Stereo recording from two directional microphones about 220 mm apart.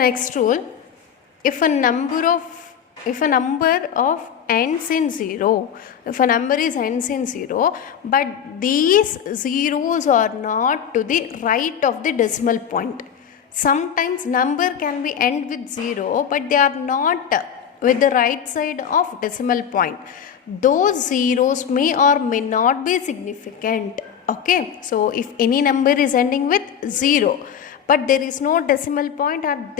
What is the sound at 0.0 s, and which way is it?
A woman's voice, 35° left (ahead or behind).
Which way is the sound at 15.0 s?
40° left (ahead or behind).